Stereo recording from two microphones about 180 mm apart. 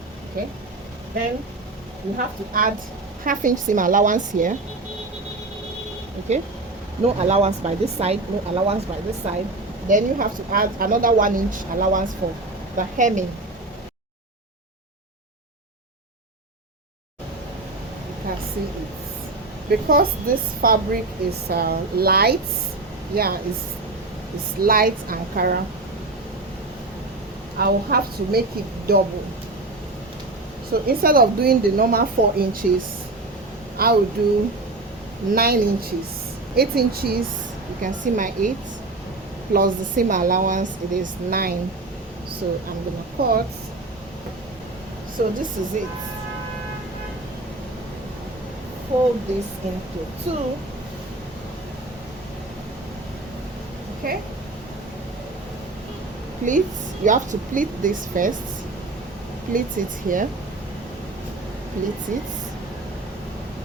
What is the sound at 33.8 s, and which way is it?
A woman's voice, 60° right (ahead or behind).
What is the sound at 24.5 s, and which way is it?
A woman's voice, 55° right (ahead or behind).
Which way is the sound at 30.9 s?
60° right (ahead or behind).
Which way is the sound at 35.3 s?
55° right (ahead or behind).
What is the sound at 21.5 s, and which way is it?
A woman's voice, 60° right (ahead or behind).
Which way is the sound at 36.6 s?
55° right (ahead or behind).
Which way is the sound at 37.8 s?
45° right (ahead or behind).